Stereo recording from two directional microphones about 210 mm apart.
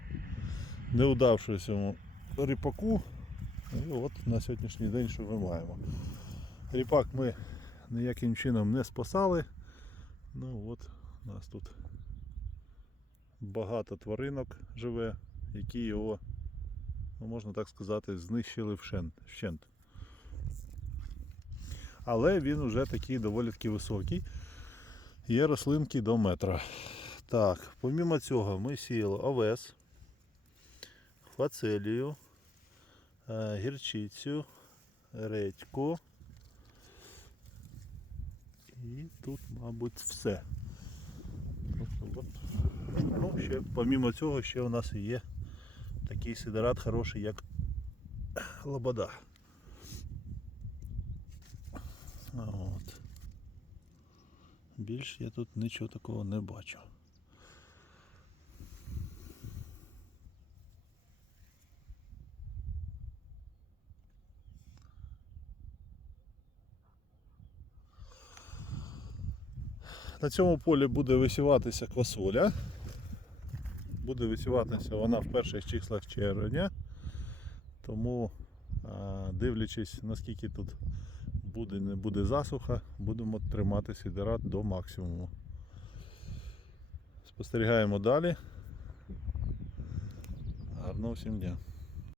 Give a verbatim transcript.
неудавшуюся ріпаку. І от на сьогоднішній день що ми маємо. Ріпак ми ніяким чином не спасали. Ну от у нас тут багато тваринок живе, які його, ну, можна так сказати, знищили вщент. Але він вже такий доволі таки високий. Є рослинки до метра. Так, помімо цього ми сіяли овес, фацелію, гірчицю, редьку. І тут, мабуть, все. Ну, ще, помімо цього, ще у нас є такий сидерат хороший, як лобода. От. Більш я тут нічого такого не бачу. На цьому полі буде висіватися квасоля. Буде висіватися вона в перших числах червня. Тому, дивлячись, наскільки тут буде, не буде засуха, будемо тримати сидерат до максимуму. Спостерігаємо далі. Гарного всім дня.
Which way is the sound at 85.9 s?
25° left (ahead or behind).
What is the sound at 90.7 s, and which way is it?
Speech, centre (ahead or behind).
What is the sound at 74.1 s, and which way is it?
Speech, 15° left (ahead or behind).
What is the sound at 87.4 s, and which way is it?
Speech, 20° left (ahead or behind).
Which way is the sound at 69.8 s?
20° left (ahead or behind).